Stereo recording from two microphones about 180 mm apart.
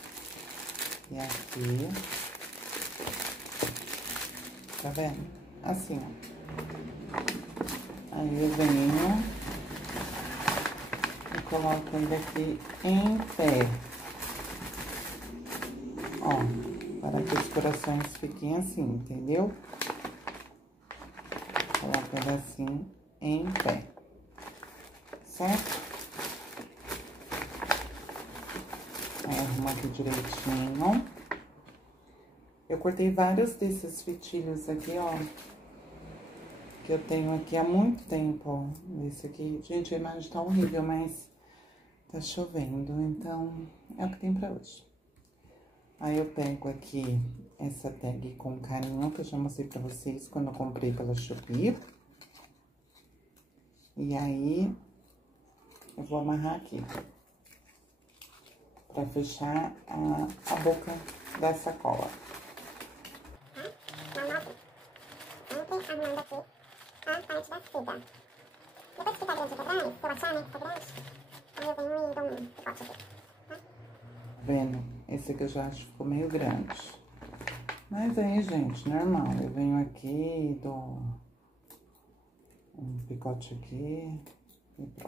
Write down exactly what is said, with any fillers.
E aqui. Tá vendo? Assim, ó. Aí eu venho e coloco ele aqui em pé. Ó, para que os corações fiquem assim, entendeu? Coloco ele assim em pé, certo? Aí, arrumo aqui direitinho. Eu cortei vários desses fitilhos aqui, ó. Que eu tenho aqui há muito tempo, ó. Esse aqui, gente, a imagem tá horrível, mas tá chovendo, então é o que tem pra hoje. Aí, eu pego aqui essa tag com carinho, que eu já mostrei pra vocês quando eu comprei pela Shopee. E aí, eu vou amarrar aqui. Pra fechar a, a boca da sacola. Vamos arrumando aqui a parte da seda. Depois que ficar grande pra trás, se eu achar, né, que tá grande, aí eu venho e dou um picote aqui, tá? Vendo? Esse aqui eu já acho que ficou meio grande. Mas aí, gente, normal. Eu venho aqui e dou um picote aqui e pronto.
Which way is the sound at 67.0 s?
10° left (ahead or behind).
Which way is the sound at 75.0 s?
20° left (ahead or behind).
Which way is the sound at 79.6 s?
20° left (ahead or behind).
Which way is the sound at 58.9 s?
15° left (ahead or behind).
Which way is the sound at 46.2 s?
20° left (ahead or behind).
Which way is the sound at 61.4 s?
20° left (ahead or behind).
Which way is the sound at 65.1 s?
10° left (ahead or behind).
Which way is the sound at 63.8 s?
5° left (ahead or behind).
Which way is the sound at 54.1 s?
20° left (ahead or behind).